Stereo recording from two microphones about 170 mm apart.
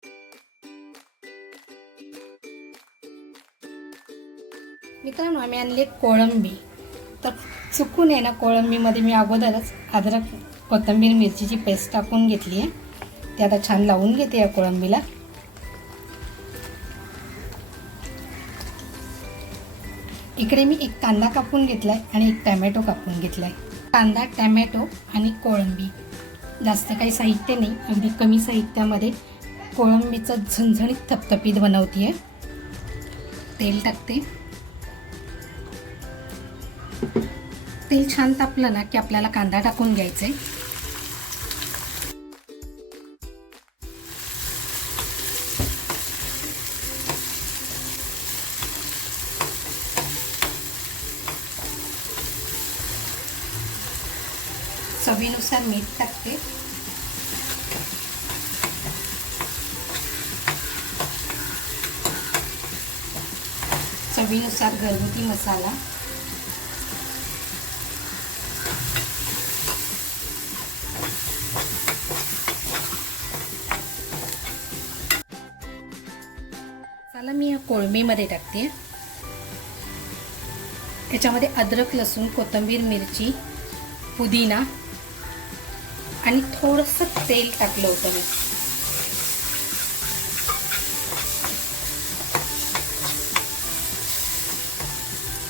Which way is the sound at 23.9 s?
55° right (ahead or behind).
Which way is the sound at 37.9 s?
75° right (ahead or behind).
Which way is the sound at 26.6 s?
50° right (ahead or behind).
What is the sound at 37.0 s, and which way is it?
Music, centre (ahead or behind).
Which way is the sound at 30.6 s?
55° right (ahead or behind).